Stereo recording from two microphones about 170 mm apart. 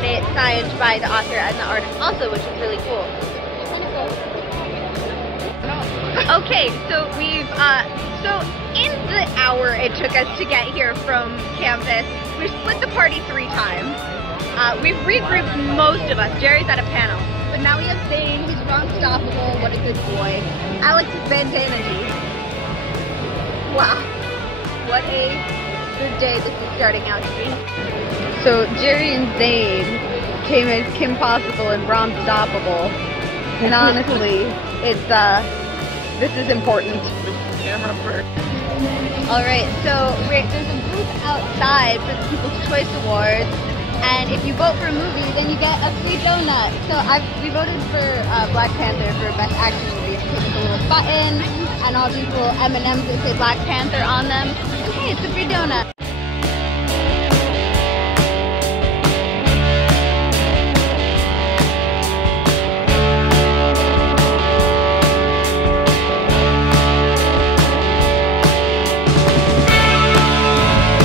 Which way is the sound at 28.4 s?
10° left (ahead or behind).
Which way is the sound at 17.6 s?
20° right (ahead or behind).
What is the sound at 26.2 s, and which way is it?
Speech, 20° right (ahead or behind).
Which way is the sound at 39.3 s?
5° left (ahead or behind).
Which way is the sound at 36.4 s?
10° left (ahead or behind).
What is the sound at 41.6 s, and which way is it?
Speech, 5° left (ahead or behind).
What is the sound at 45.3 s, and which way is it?
Speech, 30° left (ahead or behind).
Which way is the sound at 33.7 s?
15° left (ahead or behind).